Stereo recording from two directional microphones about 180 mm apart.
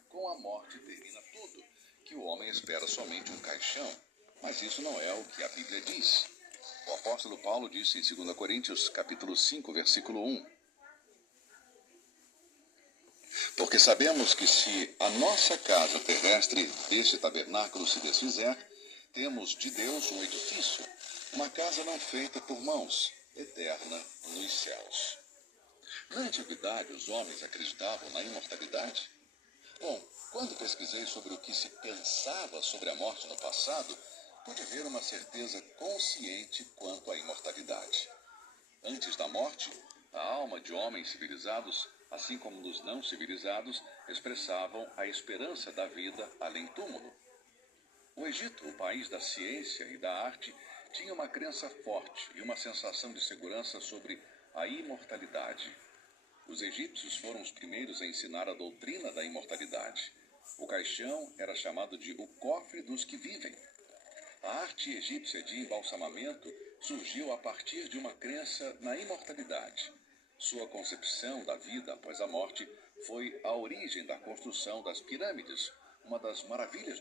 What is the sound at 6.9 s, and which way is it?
Speech, 20° right (ahead or behind).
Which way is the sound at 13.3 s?
30° right (ahead or behind).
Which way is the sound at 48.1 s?
30° right (ahead or behind).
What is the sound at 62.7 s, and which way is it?
A man's voice, 30° right (ahead or behind).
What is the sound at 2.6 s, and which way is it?
Speech, 25° right (ahead or behind).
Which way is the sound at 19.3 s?
25° right (ahead or behind).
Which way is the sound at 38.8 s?
25° right (ahead or behind).